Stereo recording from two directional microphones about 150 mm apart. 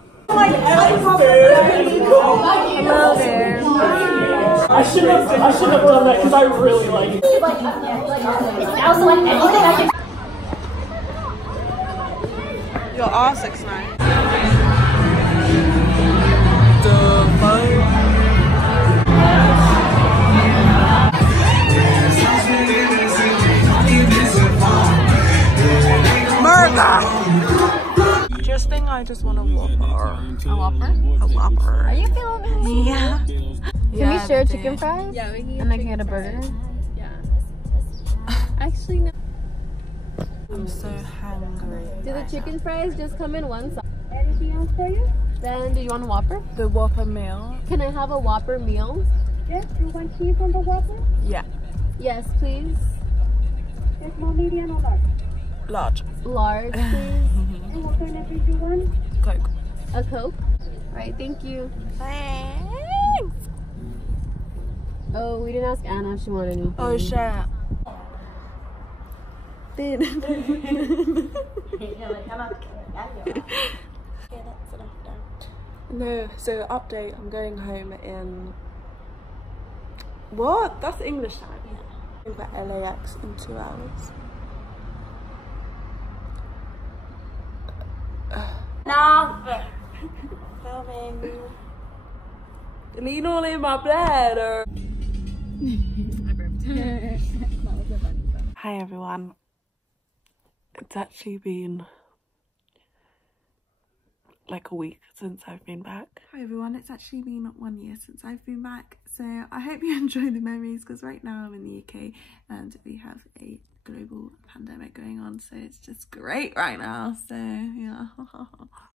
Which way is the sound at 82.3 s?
25° right (ahead or behind).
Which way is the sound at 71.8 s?
5° left (ahead or behind).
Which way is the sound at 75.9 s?
25° right (ahead or behind).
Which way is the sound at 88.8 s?
10° left (ahead or behind).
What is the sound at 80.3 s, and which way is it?
A woman's voice, 20° right (ahead or behind).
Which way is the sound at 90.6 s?
5° left (ahead or behind).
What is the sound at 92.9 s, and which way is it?
A woman's voice, 15° right (ahead or behind).